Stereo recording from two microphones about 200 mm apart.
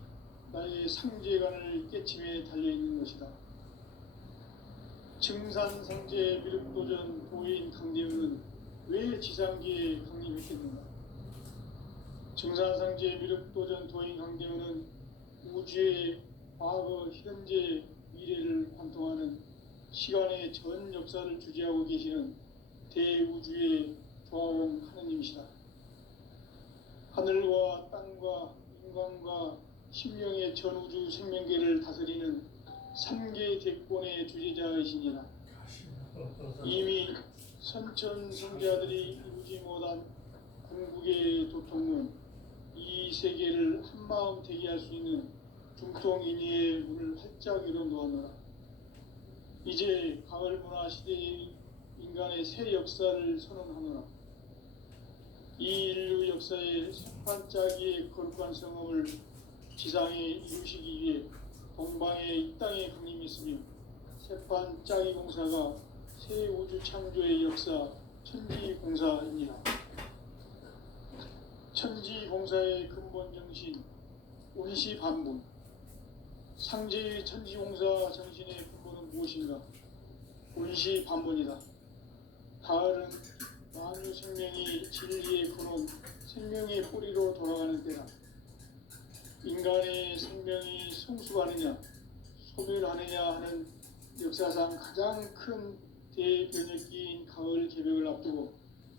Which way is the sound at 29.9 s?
55° left (ahead or behind).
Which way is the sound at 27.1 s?
55° left (ahead or behind).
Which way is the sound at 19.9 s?
55° left (ahead or behind).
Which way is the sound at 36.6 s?
55° left (ahead or behind).